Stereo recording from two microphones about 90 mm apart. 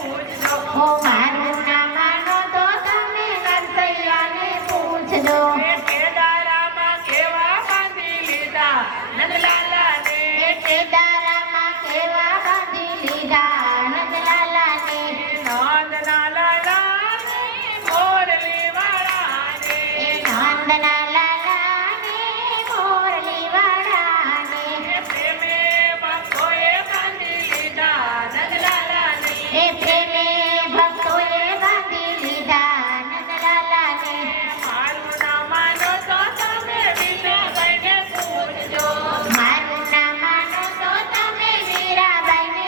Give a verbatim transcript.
ઓ મારું ના માનો તો તમે નરસૈયાને પૂછજો કેદારામાં કેવા બાંધી લીધા નંદલાલાને કેદારામાં કેવા બાંધી લીધા નંદલાલાને નંદલાલાને મોરલી વાળાને નંદલાલાને મોરલી વાળાને પ્રેમે ભક્તોએ બાંધી લીધા નંદલાલાને એ પ્રેમે ભક્તોએ બાંધી લીધા નંદલાલાને મારું ના માનો તો તમે મીરાબાઈને પૂછજો મારું ના માનો તો તમે મીરાબાઈને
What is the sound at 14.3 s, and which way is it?
Child singing, 35° right (ahead or behind).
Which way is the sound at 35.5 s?
40° right (ahead or behind).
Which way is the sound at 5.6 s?
40° right (ahead or behind).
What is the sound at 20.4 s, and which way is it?
Music, 35° right (ahead or behind).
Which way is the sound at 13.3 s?
40° right (ahead or behind).